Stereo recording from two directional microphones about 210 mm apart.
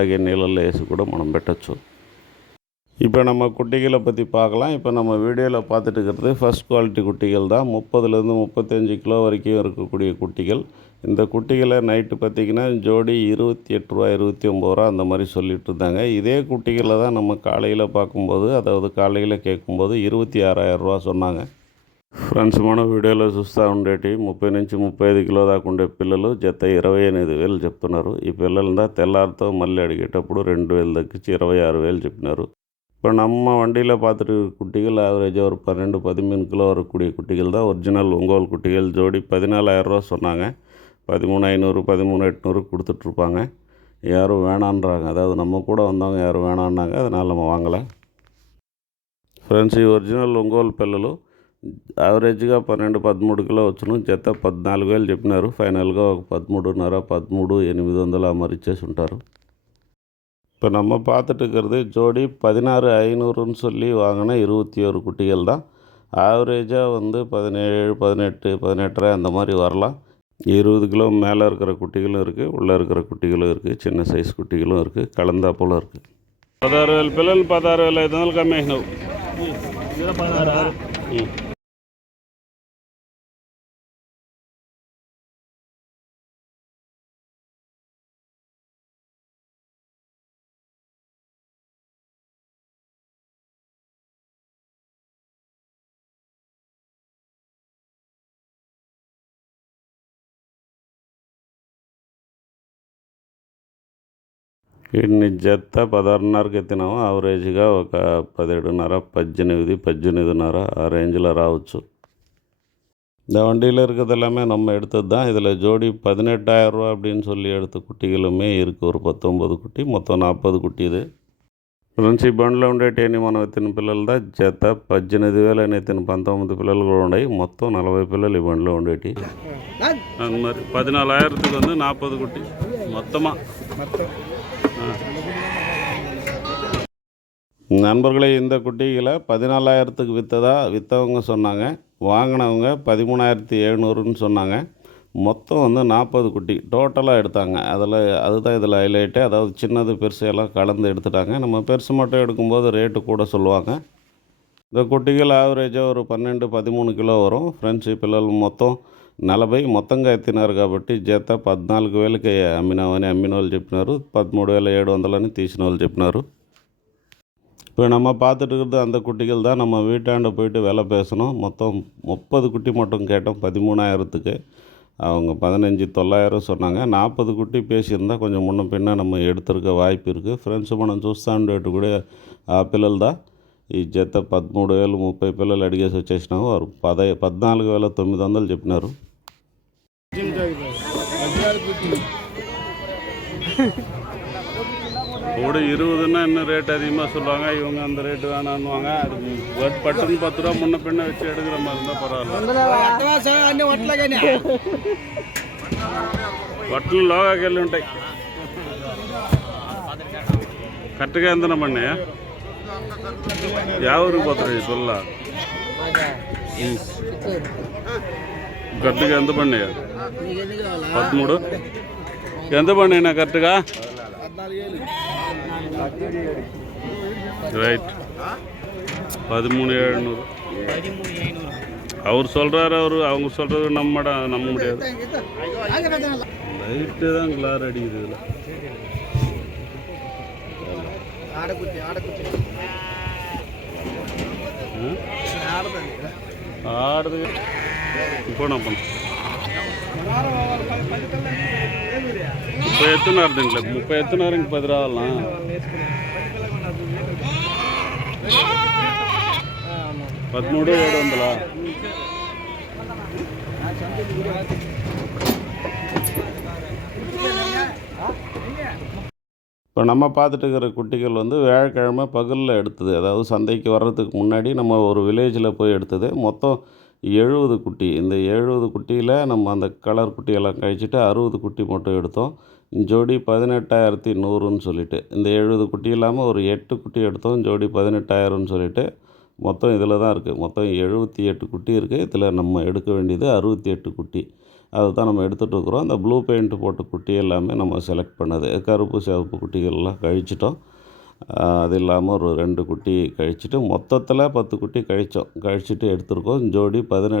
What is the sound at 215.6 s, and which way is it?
Bleat, 25° right (ahead or behind).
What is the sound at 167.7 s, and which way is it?
Speech, 35° left (ahead or behind).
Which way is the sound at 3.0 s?
40° left (ahead or behind).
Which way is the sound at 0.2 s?
35° left (ahead or behind).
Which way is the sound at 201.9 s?
Centre (ahead or behind).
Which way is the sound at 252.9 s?
5° right (ahead or behind).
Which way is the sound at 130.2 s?
5° right (ahead or behind).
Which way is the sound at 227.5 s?
5° right (ahead or behind).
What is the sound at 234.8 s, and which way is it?
Speech, 45° left (ahead or behind).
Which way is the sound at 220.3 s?
45° right (ahead or behind).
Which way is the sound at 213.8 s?
10° right (ahead or behind).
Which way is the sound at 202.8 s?
45° right (ahead or behind).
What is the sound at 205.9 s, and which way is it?
Basketball bounce, 10° left (ahead or behind).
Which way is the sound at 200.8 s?
10° left (ahead or behind).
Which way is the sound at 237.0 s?
20° left (ahead or behind).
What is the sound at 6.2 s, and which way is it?
Speech, 45° left (ahead or behind).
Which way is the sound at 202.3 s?
10° left (ahead or behind).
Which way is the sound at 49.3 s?
45° left (ahead or behind).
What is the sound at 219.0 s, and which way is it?
A man's voice, 10° right (ahead or behind).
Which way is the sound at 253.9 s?
5° left (ahead or behind).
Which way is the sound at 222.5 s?
5° right (ahead or behind).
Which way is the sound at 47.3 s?
30° left (ahead or behind).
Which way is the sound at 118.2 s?
35° left (ahead or behind).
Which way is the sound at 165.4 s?
45° left (ahead or behind).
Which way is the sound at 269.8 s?
30° left (ahead or behind).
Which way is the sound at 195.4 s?
Centre (ahead or behind).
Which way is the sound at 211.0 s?
Centre (ahead or behind).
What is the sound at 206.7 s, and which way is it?
Speech, centre (ahead or behind).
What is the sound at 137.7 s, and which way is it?
Speech, 40° left (ahead or behind).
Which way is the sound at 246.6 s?
20° left (ahead or behind).